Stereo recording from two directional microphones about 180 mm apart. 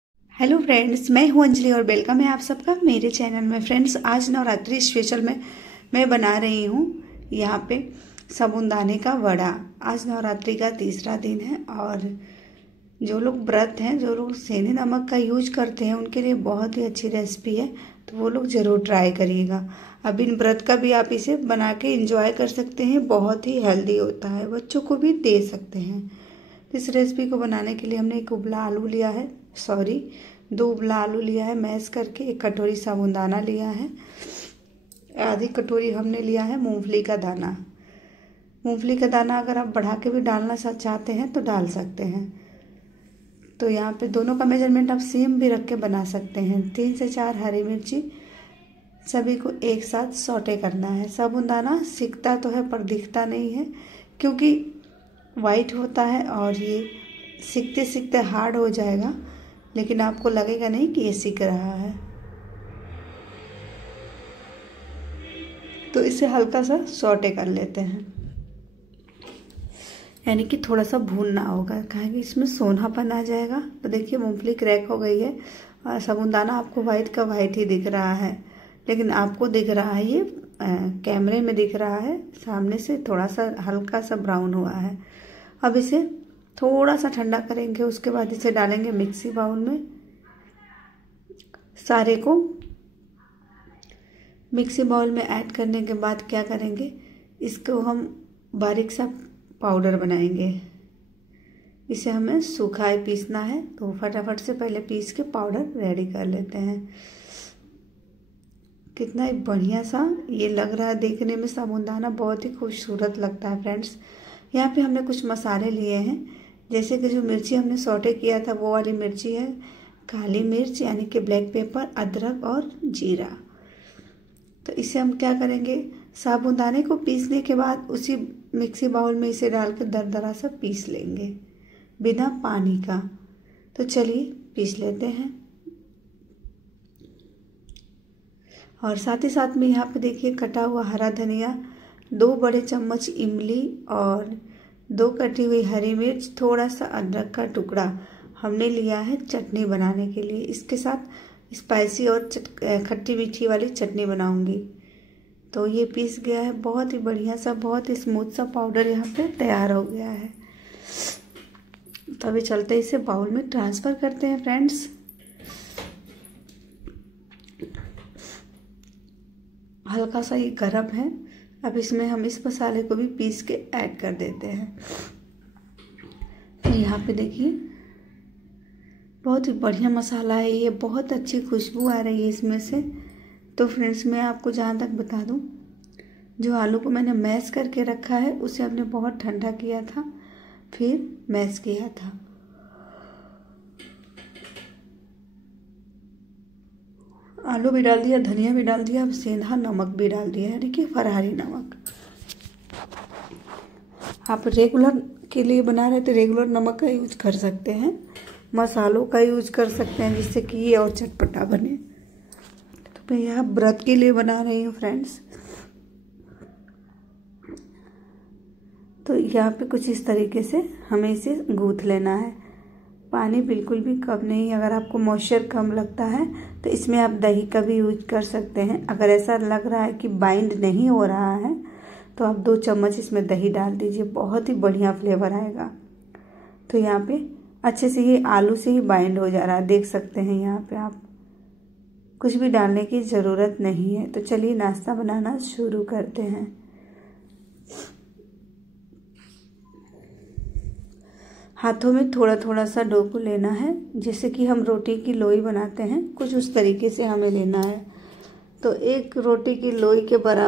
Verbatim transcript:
Hello friends, मैं हूं अंजलि और वेलकम है आप सबका मेरे चैनल में। फ्रेंड्स, आज नवरात्रि स्पेशल में मैं बना रही हूं यहाँ पे साबूदाने का वड़ा। आज नवरात्रि का तीसरा दिन है और जो लोग व्रत हैं, जो लोग सेंधा नमक का यूज करते हैं, उनके लिए बहुत ही अच्छी रेसिपी है, तो वो लोग ज़रूर ट्राई करिएगा। अब इन व्रत का भी आप इसे बना के इंजॉय कर सकते हैं, बहुत ही हेल्दी होता है, बच्चों को भी दे सकते हैं। इस रेसिपी को बनाने के लिए हमने एक उबला आलू लिया है, सॉरी दो उबला आलू लिया है मैश करके। एक कटोरी साबूदाना लिया है, आधी कटोरी हमने लिया है मूंगफली का दाना। मूंगफली का दाना अगर आप बढ़ा के भी डालना चाहते हैं तो डाल सकते हैं। तो यहाँ पे दोनों का मेजरमेंट आप सेम भी रख के बना सकते हैं। तीन से चार हरी मिर्ची, सभी को एक साथ सौटे करना है। साबूदाना सिकता तो है पर दिखता नहीं है, क्योंकि वाइट होता है और ये सिकते सिकते हार्ड हो जाएगा, लेकिन आपको लगेगा नहीं कि ये सिक रहा है। तो इसे हल्का सा सौटे कर लेते हैं, यानी कि थोड़ा सा भूनना होगा, कहेंगे इसमें सोनापन आ जाएगा। तो देखिए मूंगफली क्रैक हो गई है और साबूदाना आपको वाइट का वाइट ही दिख रहा है, लेकिन आपको दिख रहा है ये कैमरे में दिख रहा है, सामने से थोड़ा सा हल्का सा ब्राउन हुआ है। अब इसे थोड़ा सा ठंडा करेंगे, उसके बाद इसे डालेंगे मिक्सी बाउल में। सारे को मिक्सी बाउल में ऐड करने के बाद क्या करेंगे, इसको हम बारीक सा पाउडर बनाएंगे। इसे हमें सूखा ही पीसना है, तो फटाफट से पहले पीस के पाउडर रेडी कर लेते हैं। कितना ही बढ़िया सा ये लग रहा है देखने में, साबूदाना बहुत ही खूबसूरत लगता है। फ्रेंड्स, यहाँ पे हमने कुछ मसाले लिए हैं, जैसे कि जो मिर्ची हमने सौटे किया था वो वाली मिर्ची है, काली मिर्च यानी कि ब्लैक पेपर, अदरक और जीरा। तो इसे हम क्या करेंगे, साबूदाने को पीसने के बाद उसी मिक्सी बाउल में इसे डाल के दरदरा सा पीस लेंगे बिना पानी का। तो चलिए पीस लेते हैं। और साथ ही साथ में यहाँ पे देखिए कटा हुआ हरा धनिया, दो बड़े चम्मच इमली और दो कटी हुई हरी मिर्च, थोड़ा सा अदरक का टुकड़ा हमने लिया है चटनी बनाने के लिए। इसके साथ स्पाइसी और खट्टी मीठी वाली चटनी बनाऊंगी। तो ये पीस गया है, बहुत ही बढ़िया सा, बहुत ही स्मूथ सा पाउडर यहाँ पे तैयार हो गया है। तो अभी चलते इसे बाउल में ट्रांसफ़र करते हैं। फ्रेंड्स, हल्का सा ये गर्म है, अब इसमें हम इस मसाले को भी पीस के ऐड कर देते हैं। तो यहाँ पे देखिए बहुत ही बढ़िया मसाला है ये, बहुत अच्छी खुशबू आ रही है इसमें से। तो फ्रेंड्स, मैं आपको जहाँ तक बता दूँ, जो आलू को मैंने मैश करके रखा है उसे हमने बहुत ठंडा किया था, फिर मैश किया था। आलू भी डाल दिया, धनिया भी डाल दिया, अब सेंधा नमक भी डाल दिया, यानी कि फरारी नमक। आप रेगुलर के लिए बना रहे तो रेगुलर नमक का यूज कर सकते हैं, मसालों का यूज कर सकते हैं, जिससे कि ये और चटपटा बने। तो मैं यहाँ व्रत के लिए बना रही हूँ फ्रेंड्स। तो यहाँ पे कुछ इस तरीके से हमें इसे गूँथ लेना है। पानी बिल्कुल भी कम नहीं। अगर आपको मॉइस्चर कम लगता है तो इसमें आप दही का भी यूज कर सकते हैं। अगर ऐसा लग रहा है कि बाइंड नहीं हो रहा है तो आप दो चम्मच इसमें दही डाल दीजिए, बहुत ही बढ़िया फ्लेवर आएगा। तो यहाँ पे अच्छे से ये आलू से ही बाइंड हो जा रहा है, देख सकते हैं। यहाँ पे आप कुछ भी डालने की ज़रूरत नहीं है। तो चलिए नाश्ता बनाना शुरू करते हैं। हाथों में थोड़ा थोड़ा सा डो को लेना है, जैसे कि हम रोटी की लोई बनाते हैं, कुछ उस तरीके से हमें लेना है। तो एक रोटी की लोई के बराबर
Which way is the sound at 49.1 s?
20° right (ahead or behind).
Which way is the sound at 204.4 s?
25° right (ahead or behind).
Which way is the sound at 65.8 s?
20° right (ahead or behind).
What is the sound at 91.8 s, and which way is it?
A woman's voice, 15° right (ahead or behind).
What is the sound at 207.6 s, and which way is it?
A woman's voice, 35° right (ahead or behind).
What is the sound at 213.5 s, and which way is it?
Speech, 20° right (ahead or behind).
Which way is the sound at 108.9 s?
20° right (ahead or behind).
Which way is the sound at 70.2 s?
35° right (ahead or behind).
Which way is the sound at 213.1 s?
10° right (ahead or behind).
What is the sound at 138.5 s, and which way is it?
A woman's voice, 15° right (ahead or behind).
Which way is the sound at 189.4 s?
25° right (ahead or behind).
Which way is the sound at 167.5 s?
15° right (ahead or behind).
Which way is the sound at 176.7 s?
20° right (ahead or behind).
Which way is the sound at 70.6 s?
20° right (ahead or behind).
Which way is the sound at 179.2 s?
20° right (ahead or behind).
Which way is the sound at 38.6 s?
15° right (ahead or behind).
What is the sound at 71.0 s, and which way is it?
A woman's voice, 15° right (ahead or behind).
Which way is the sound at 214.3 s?
25° right (ahead or behind).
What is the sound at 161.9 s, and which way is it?
A woman's voice, 10° right (ahead or behind).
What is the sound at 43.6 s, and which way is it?
A woman's voice, 20° right (ahead or behind).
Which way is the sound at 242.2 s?
10° right (ahead or behind).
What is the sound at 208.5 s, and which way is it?
A woman's voice, 10° right (ahead or behind).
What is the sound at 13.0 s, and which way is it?
Speech, 20° right (ahead or behind).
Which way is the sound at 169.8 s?
20° right (ahead or behind).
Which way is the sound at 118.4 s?
20° right (ahead or behind).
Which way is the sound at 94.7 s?
20° right (ahead or behind).